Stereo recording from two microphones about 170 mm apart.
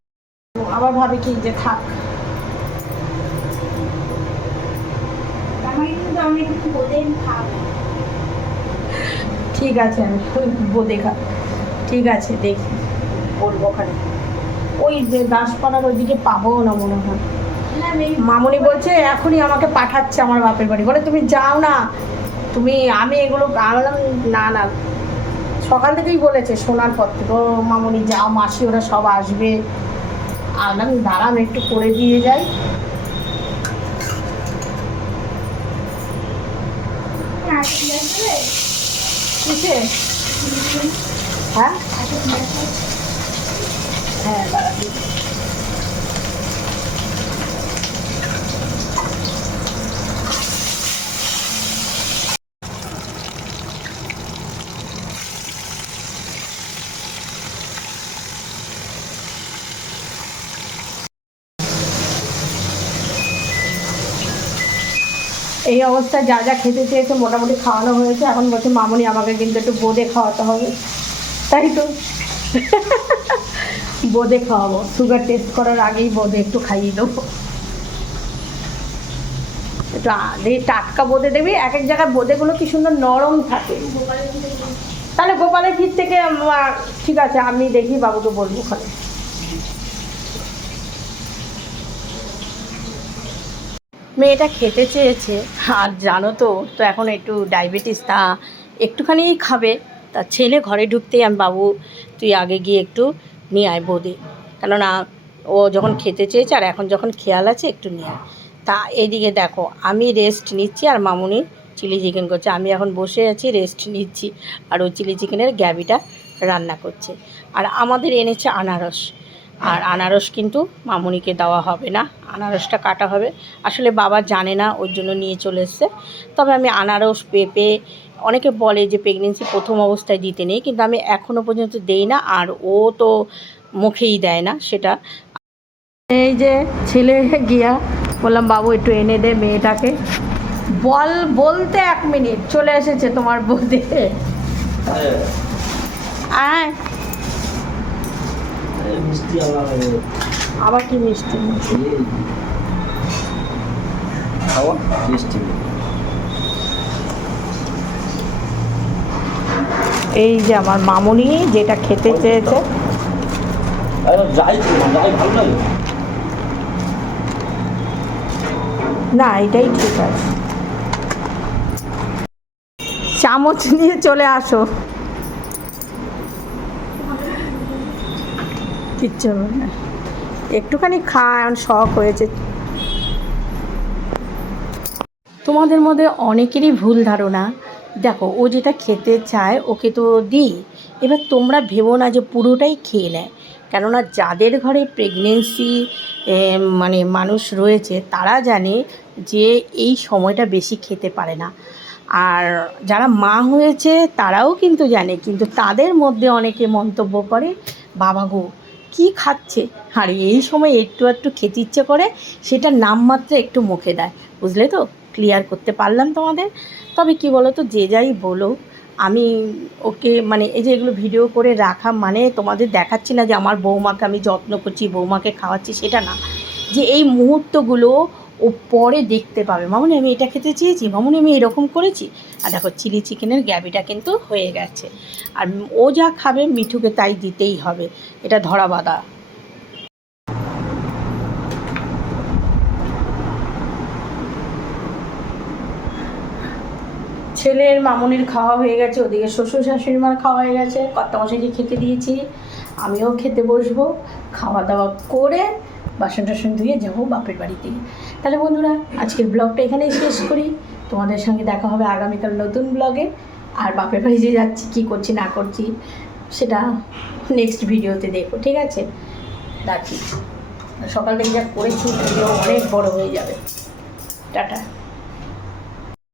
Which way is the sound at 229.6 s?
5° right (ahead or behind).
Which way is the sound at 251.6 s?
5° right (ahead or behind).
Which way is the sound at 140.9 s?
Centre (ahead or behind).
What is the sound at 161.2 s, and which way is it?
Speech, 5° right (ahead or behind).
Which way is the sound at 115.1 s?
10° right (ahead or behind).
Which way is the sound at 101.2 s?
10° right (ahead or behind).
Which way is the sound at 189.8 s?
Centre (ahead or behind).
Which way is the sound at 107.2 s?
15° right (ahead or behind).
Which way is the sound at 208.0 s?
25° right (ahead or behind).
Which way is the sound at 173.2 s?
15° left (ahead or behind).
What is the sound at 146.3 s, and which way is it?
A woman's voice, 5° left (ahead or behind).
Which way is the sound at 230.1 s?
20° right (ahead or behind).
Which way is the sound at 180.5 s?
15° left (ahead or behind).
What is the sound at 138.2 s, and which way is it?
Speech, centre (ahead or behind).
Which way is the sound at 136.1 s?
Centre (ahead or behind).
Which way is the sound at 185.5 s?
10° right (ahead or behind).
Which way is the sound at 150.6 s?
30° right (ahead or behind).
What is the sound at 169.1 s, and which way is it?
A woman's voice, 10° left (ahead or behind).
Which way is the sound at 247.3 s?
10° left (ahead or behind).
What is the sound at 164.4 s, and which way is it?
Speech, 25° left (ahead or behind).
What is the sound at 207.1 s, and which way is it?
A woman's voice, 10° right (ahead or behind).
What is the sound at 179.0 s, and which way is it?
A woman's voice, 15° left (ahead or behind).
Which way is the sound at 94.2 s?
10° right (ahead or behind).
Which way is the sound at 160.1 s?
Centre (ahead or behind).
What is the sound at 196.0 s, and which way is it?
Speech, 15° right (ahead or behind).